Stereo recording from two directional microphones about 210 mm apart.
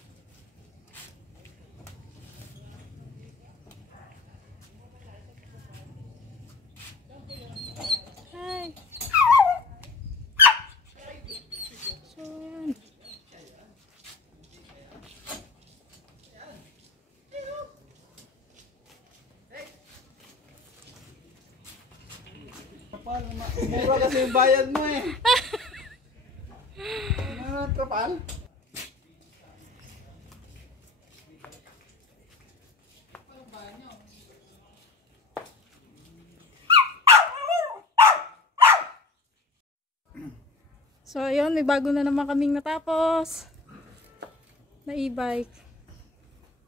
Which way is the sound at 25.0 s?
Centre (ahead or behind).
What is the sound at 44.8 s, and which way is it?
A woman's voice, 5° right (ahead or behind).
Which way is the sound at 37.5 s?
10° right (ahead or behind).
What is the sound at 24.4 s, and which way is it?
Speech, 45° right (ahead or behind).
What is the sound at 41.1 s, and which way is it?
A woman's voice, centre (ahead or behind).